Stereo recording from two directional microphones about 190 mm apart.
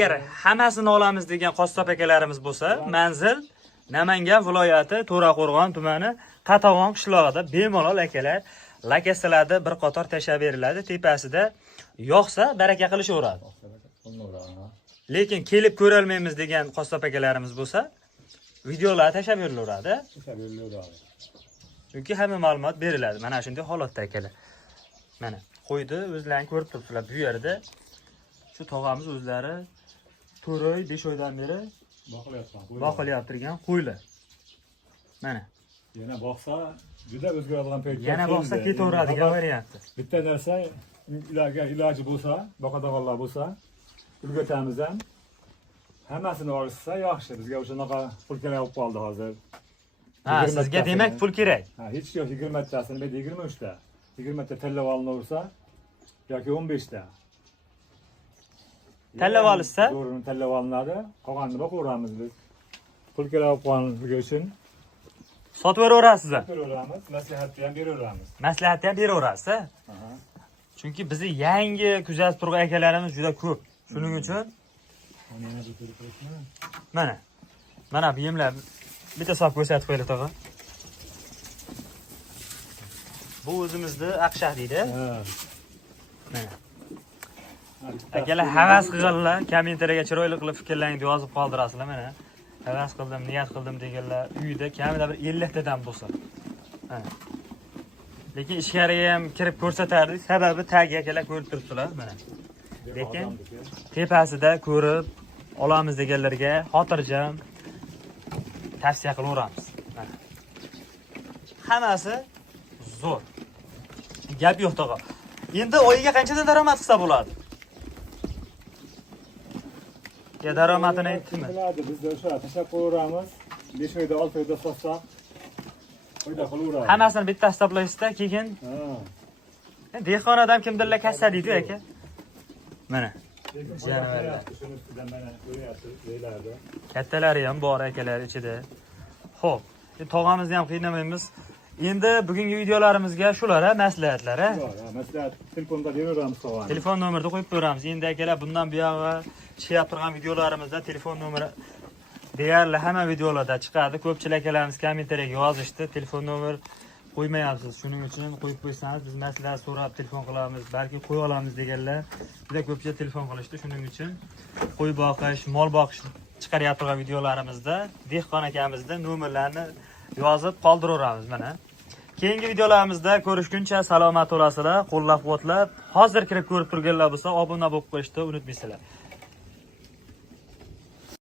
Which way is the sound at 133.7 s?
20° left (ahead or behind).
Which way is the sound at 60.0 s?
20° left (ahead or behind).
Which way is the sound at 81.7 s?
15° left (ahead or behind).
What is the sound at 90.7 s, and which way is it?
Speech, 5° right (ahead or behind).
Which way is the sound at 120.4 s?
5° right (ahead or behind).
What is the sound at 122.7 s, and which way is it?
Speech, 20° left (ahead or behind).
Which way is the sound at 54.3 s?
15° left (ahead or behind).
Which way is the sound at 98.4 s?
10° right (ahead or behind).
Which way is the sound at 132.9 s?
15° right (ahead or behind).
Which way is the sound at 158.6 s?
20° left (ahead or behind).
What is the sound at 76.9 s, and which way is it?
Speech, 15° right (ahead or behind).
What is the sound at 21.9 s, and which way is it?
A man's voice, centre (ahead or behind).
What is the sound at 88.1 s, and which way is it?
A man's voice, 5° right (ahead or behind).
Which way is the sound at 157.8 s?
20° left (ahead or behind).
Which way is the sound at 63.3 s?
30° left (ahead or behind).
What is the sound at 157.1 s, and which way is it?
A man's voice, 10° left (ahead or behind).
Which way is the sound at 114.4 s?
Centre (ahead or behind).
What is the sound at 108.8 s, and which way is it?
Speech, 10° right (ahead or behind).